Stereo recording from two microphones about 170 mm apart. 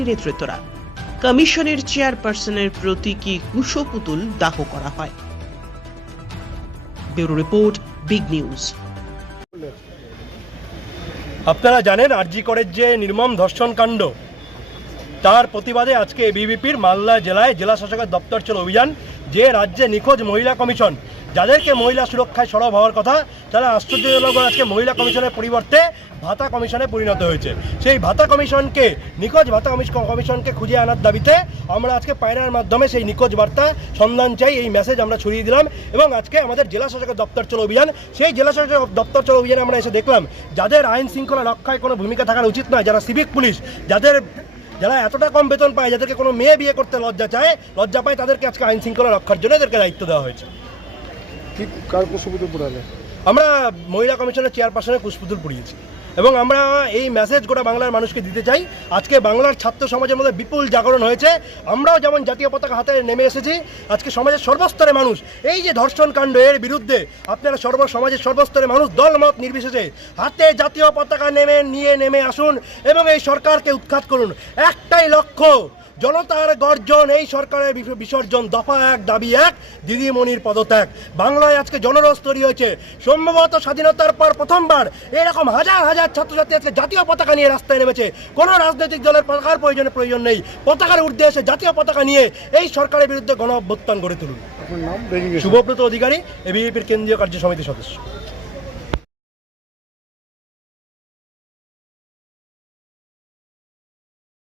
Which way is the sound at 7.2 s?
Centre (ahead or behind).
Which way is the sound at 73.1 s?
25° left (ahead or behind).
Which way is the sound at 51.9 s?
10° left (ahead or behind).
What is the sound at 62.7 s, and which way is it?
Speech, 35° left (ahead or behind).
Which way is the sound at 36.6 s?
25° left (ahead or behind).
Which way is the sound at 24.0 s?
25° left (ahead or behind).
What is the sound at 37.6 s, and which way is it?
A man's voice, 40° left (ahead or behind).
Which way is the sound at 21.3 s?
30° left (ahead or behind).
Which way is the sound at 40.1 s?
35° left (ahead or behind).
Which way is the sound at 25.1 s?
25° left (ahead or behind).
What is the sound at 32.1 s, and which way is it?
A man's voice, 40° left (ahead or behind).